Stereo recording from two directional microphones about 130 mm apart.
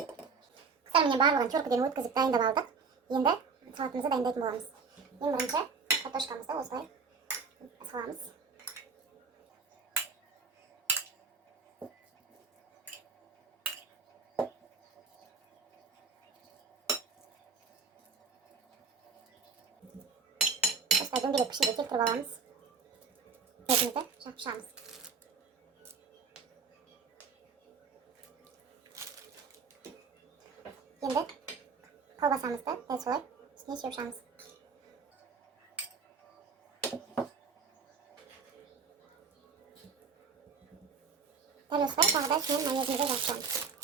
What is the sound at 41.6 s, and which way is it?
Speech, 35° right (ahead or behind).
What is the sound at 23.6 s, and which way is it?
Speech, 40° right (ahead or behind).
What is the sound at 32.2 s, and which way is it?
Speech, 30° right (ahead or behind).